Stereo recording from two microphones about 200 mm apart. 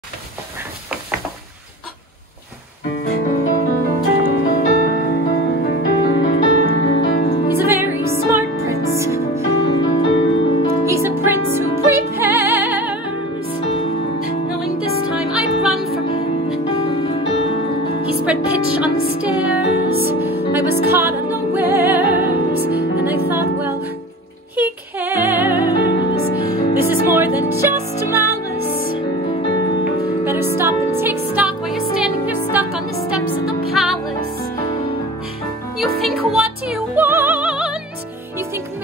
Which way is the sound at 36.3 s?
5° right (ahead or behind).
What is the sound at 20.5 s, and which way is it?
Music, 10° right (ahead or behind).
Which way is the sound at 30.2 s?
10° right (ahead or behind).